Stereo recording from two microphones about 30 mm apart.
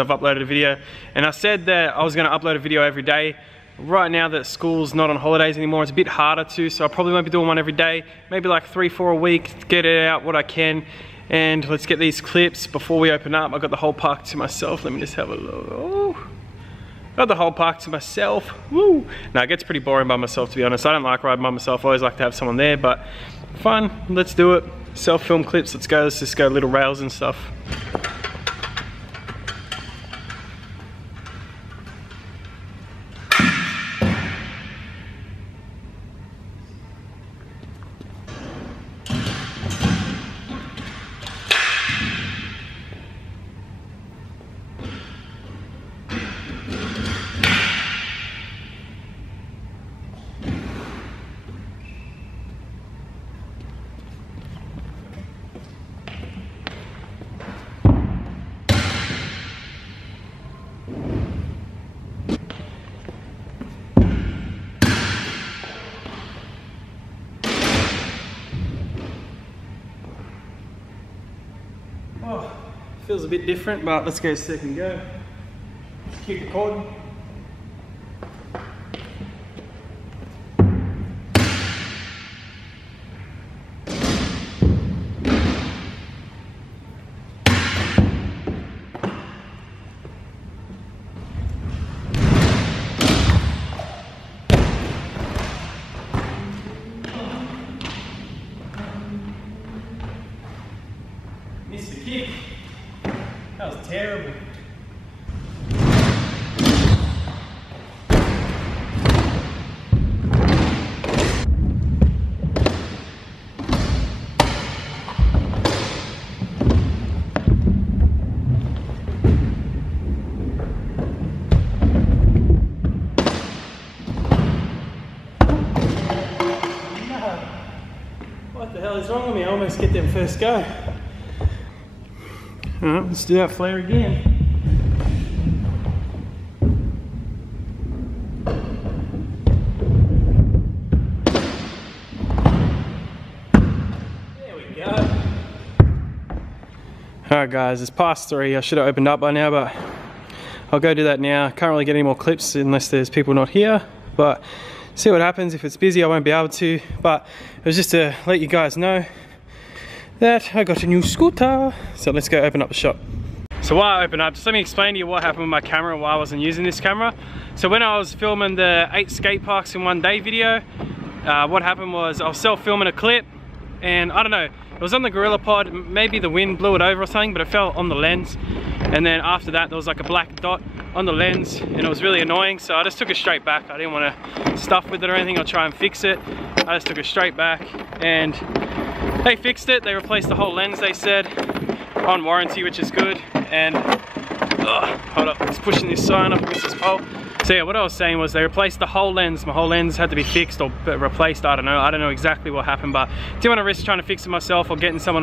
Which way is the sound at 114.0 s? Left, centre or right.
Centre.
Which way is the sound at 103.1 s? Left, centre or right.
Centre.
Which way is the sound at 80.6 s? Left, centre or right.
Centre.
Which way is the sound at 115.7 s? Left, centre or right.
Centre.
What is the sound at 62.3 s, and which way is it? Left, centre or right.
Music, centre.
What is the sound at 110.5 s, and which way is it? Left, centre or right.
Thump, centre.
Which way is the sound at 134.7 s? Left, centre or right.
Left.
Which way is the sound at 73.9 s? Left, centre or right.
Centre.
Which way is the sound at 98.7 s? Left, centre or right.
Centre.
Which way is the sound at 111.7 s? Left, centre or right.
Left.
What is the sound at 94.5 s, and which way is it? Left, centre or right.
Basketball bounce, centre.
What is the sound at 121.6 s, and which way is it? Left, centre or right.
Music, centre.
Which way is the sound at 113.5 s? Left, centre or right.
Centre.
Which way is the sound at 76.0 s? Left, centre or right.
Centre.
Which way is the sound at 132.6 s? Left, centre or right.
Centre.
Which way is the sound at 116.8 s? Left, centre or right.
Centre.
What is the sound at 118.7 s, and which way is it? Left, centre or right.
Music, centre.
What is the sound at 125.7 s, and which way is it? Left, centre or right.
Music, centre.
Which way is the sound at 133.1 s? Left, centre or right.
Left.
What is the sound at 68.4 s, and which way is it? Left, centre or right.
Thump, centre.